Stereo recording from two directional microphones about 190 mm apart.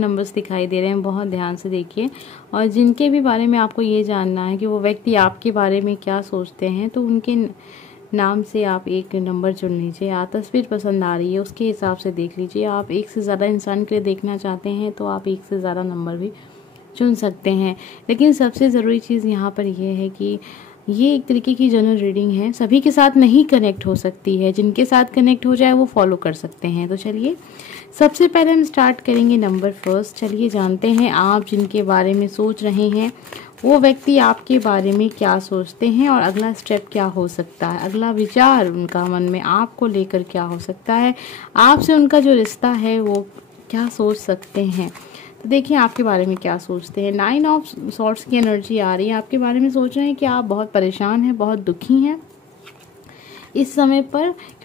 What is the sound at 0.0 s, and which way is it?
A woman's voice, 35° left (ahead or behind).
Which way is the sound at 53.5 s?
40° left (ahead or behind).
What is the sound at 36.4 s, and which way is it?
Speech, 40° left (ahead or behind).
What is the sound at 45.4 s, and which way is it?
Speech, 40° left (ahead or behind).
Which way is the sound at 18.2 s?
45° left (ahead or behind).